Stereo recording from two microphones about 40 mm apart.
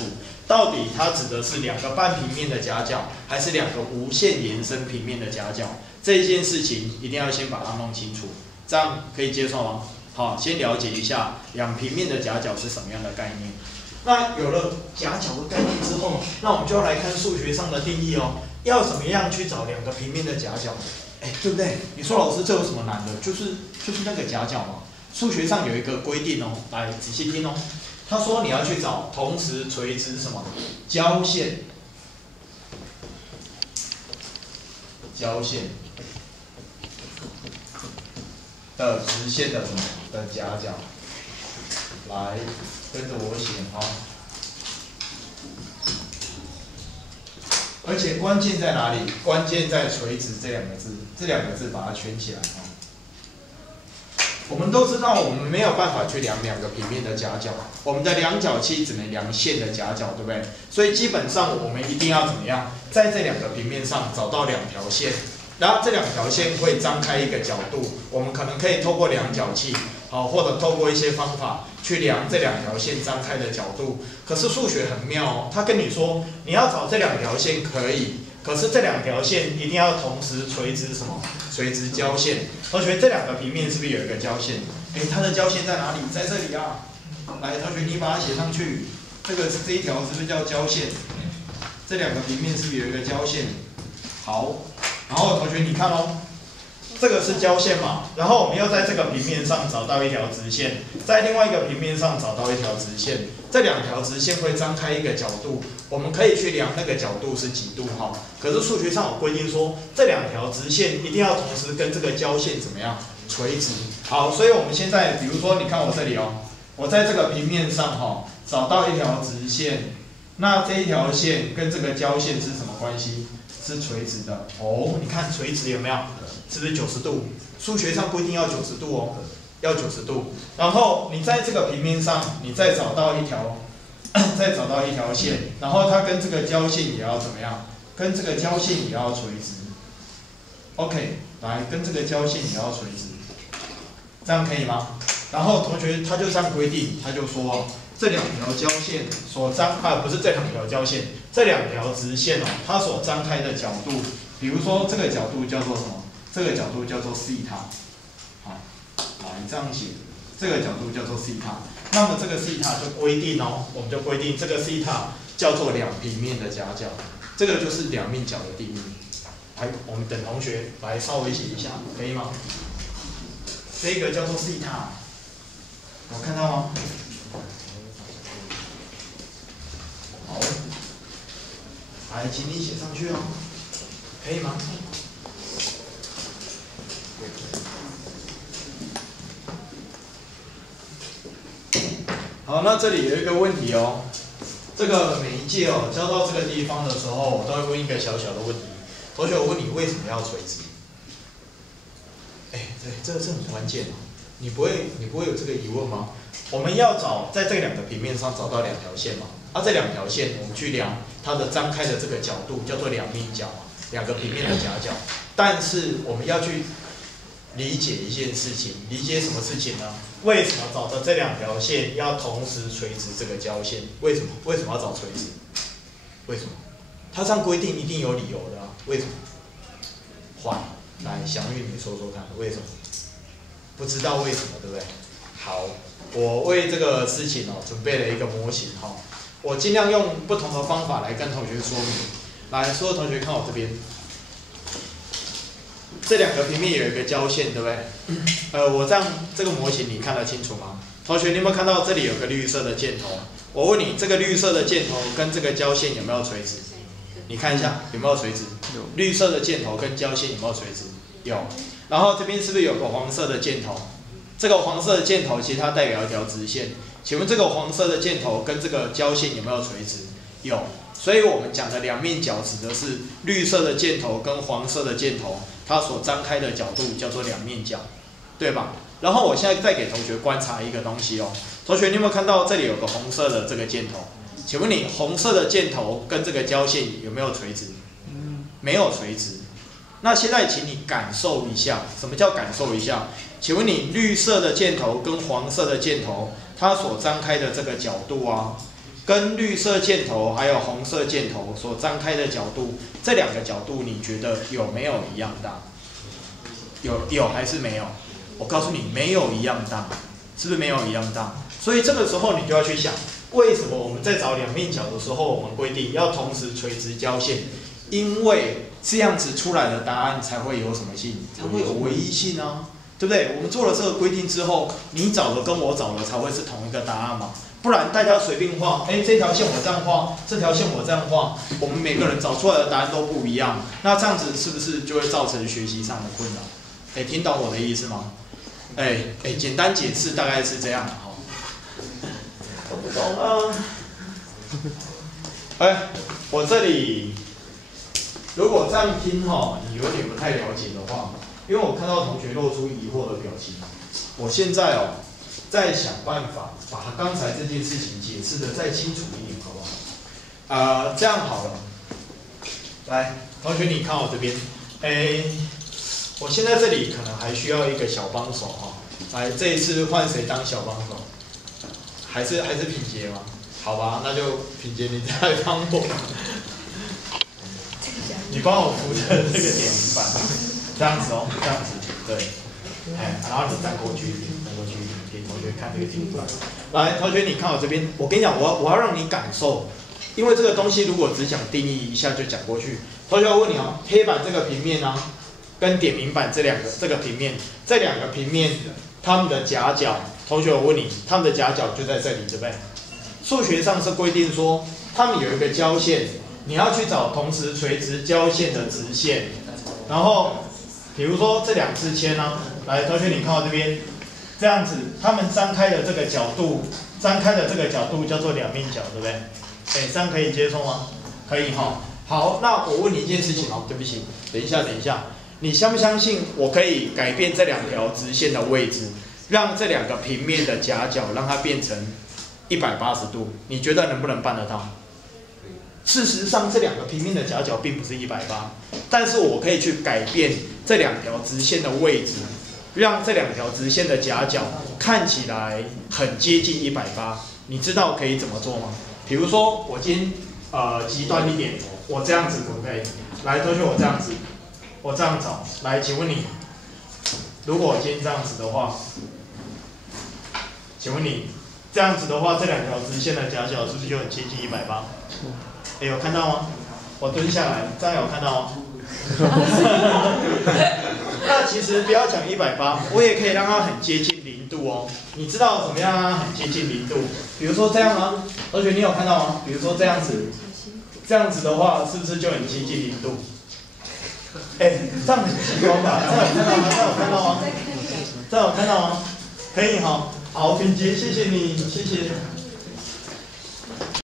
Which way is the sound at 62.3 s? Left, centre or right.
Centre.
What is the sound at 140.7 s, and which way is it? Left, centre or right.
Speech, centre.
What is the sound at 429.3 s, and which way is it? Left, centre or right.
A man's voice, left.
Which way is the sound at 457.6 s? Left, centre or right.
Centre.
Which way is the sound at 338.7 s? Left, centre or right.
Centre.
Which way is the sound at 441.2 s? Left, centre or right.
Left.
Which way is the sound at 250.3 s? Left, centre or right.
Left.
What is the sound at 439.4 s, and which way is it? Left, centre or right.
A man's voice, left.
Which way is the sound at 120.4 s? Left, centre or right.
Centre.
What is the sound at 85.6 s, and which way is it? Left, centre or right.
A man's voice, centre.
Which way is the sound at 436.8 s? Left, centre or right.
Centre.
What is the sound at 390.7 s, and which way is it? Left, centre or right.
Speech, left.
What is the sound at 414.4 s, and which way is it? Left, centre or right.
A man's voice, left.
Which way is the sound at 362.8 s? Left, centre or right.
Centre.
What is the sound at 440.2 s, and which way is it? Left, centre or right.
A man's voice, left.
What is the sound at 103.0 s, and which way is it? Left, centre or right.
Speech, centre.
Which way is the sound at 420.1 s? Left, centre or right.
Centre.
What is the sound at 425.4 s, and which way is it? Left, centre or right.
A man's voice, left.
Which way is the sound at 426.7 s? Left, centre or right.
Left.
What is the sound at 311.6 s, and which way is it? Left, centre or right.
Speech, left.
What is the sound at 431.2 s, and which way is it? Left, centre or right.
A man's voice, left.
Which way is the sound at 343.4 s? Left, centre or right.
Left.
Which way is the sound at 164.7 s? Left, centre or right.
Centre.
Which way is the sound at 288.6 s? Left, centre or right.
Centre.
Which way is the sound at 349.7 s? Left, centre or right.
Left.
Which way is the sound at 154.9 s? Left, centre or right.
Centre.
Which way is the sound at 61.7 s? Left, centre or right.
Left.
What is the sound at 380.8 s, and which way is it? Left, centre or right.
Speech, left.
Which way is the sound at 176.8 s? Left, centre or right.
Centre.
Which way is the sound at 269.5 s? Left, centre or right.
Left.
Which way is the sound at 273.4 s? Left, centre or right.
Centre.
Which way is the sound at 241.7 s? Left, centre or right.
Centre.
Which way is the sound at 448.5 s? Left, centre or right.
Centre.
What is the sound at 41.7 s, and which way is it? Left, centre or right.
Drawer open or close, centre.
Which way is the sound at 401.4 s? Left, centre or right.
Left.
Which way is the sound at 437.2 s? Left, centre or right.
Left.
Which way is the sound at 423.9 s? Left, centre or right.
Centre.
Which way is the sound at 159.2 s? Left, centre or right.
Centre.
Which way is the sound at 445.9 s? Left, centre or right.
Left.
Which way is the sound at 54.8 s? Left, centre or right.
Centre.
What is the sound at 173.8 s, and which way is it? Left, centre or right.
Speech, centre.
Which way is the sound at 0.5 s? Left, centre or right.
Centre.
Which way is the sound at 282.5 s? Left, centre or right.
Centre.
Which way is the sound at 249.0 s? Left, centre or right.
Centre.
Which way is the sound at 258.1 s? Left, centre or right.
Centre.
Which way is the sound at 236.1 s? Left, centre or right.
Centre.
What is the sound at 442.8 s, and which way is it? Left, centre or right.
A man's voice, left.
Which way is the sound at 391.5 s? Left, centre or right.
Left.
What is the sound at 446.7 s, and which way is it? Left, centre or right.
A man's voice, centre.